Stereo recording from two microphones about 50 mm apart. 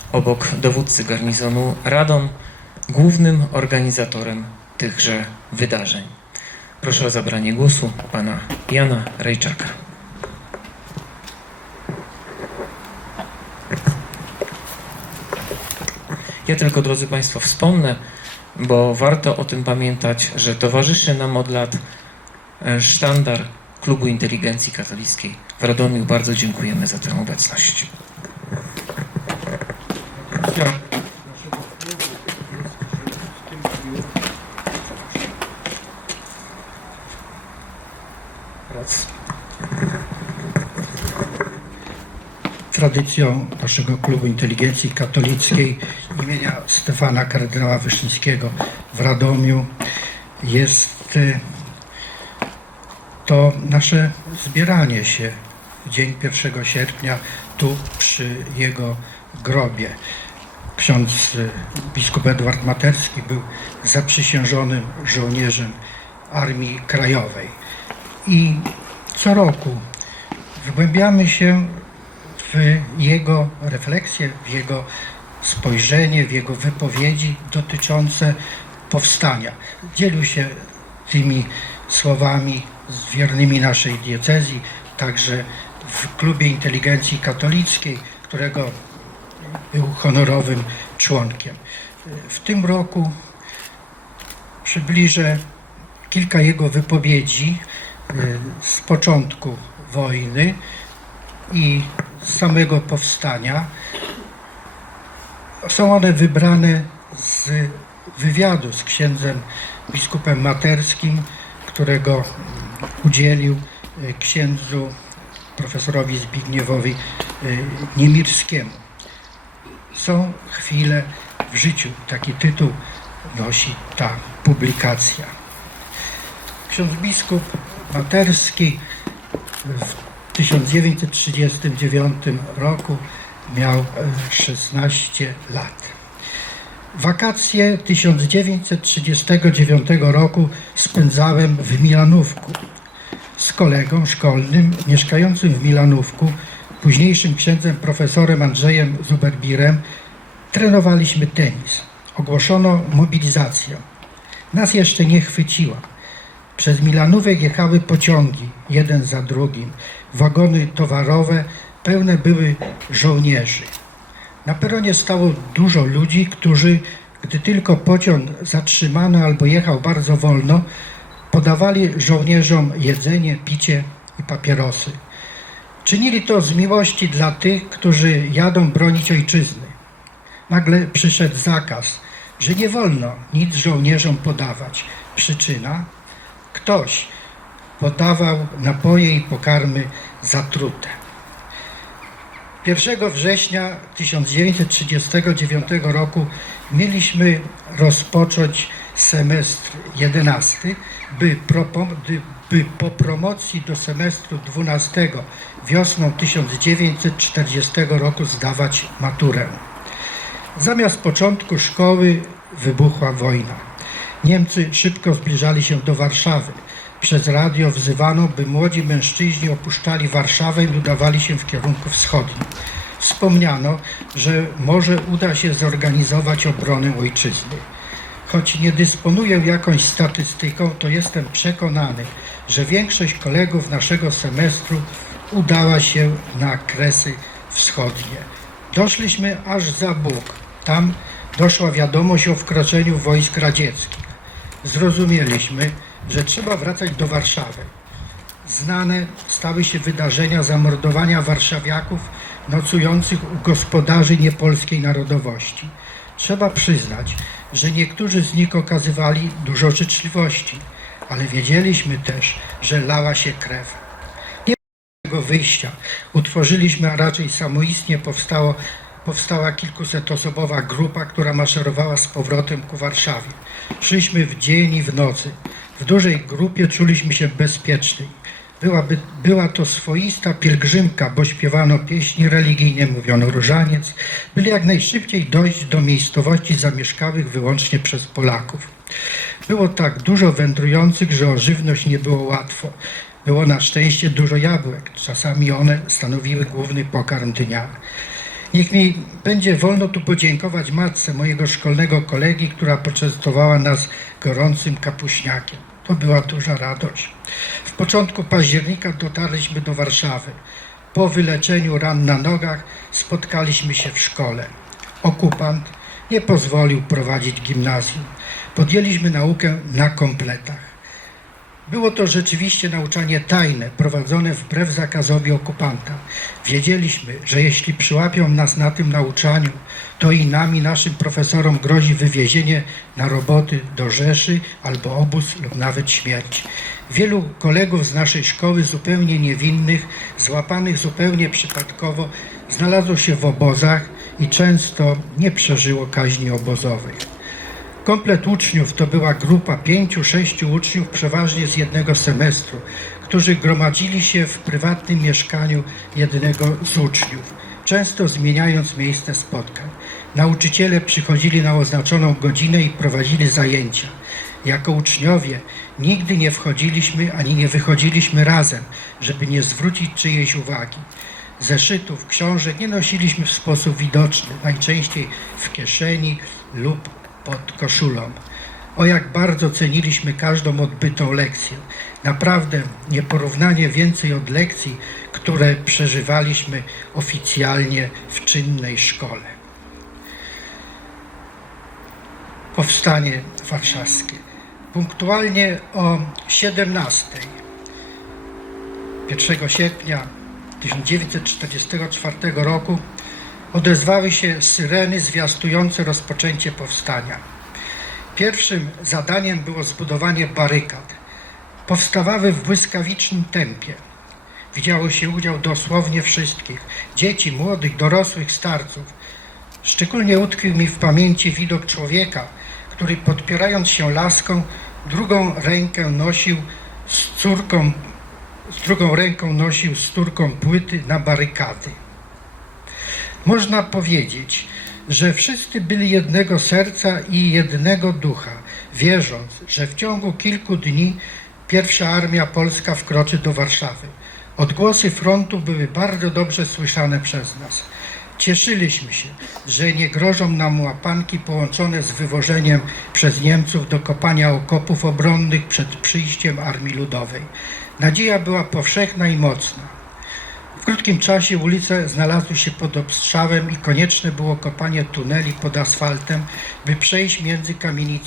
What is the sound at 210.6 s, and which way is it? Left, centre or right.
Speech, left.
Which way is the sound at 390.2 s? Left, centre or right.
Left.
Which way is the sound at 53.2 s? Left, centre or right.
Left.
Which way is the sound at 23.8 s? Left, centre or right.
Left.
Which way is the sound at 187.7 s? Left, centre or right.
Left.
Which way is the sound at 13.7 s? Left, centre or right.
Left.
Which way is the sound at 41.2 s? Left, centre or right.
Left.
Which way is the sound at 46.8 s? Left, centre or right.
Left.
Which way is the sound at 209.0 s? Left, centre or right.
Left.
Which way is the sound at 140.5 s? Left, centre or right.
Left.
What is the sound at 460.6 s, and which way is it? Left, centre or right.
Speech, left.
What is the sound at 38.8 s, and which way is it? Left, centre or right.
Vehicle, left.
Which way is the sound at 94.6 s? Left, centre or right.
Left.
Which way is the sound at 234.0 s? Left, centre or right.
Left.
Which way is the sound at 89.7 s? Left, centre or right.
Left.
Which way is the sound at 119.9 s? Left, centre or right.
Left.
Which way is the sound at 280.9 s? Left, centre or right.
Left.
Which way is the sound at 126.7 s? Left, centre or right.
Left.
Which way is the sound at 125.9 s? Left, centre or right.
Left.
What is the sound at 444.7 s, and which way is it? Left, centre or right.
Speech, left.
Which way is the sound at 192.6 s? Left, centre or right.
Left.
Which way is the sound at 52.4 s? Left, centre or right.
Left.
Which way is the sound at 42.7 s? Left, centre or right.
Left.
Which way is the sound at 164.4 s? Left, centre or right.
Left.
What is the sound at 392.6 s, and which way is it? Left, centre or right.
Speech, left.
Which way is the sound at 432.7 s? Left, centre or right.
Left.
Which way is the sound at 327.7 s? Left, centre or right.
Left.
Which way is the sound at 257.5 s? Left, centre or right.
Left.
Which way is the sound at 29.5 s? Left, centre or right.
Left.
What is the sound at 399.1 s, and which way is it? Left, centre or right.
Speech, left.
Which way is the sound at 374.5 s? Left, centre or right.
Left.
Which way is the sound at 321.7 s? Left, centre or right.
Left.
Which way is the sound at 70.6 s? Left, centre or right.
Left.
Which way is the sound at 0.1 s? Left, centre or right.
Left.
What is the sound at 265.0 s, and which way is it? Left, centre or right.
Speech, left.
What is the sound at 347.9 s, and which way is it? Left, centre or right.
Speech, left.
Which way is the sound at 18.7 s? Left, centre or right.
Left.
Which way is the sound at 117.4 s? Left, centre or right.
Left.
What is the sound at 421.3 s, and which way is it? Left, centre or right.
A man's voice, left.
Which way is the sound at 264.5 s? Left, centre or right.
Left.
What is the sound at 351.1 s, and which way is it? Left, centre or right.
A man's voice, left.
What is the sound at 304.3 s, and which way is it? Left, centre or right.
Speech, left.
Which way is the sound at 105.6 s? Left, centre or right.
Left.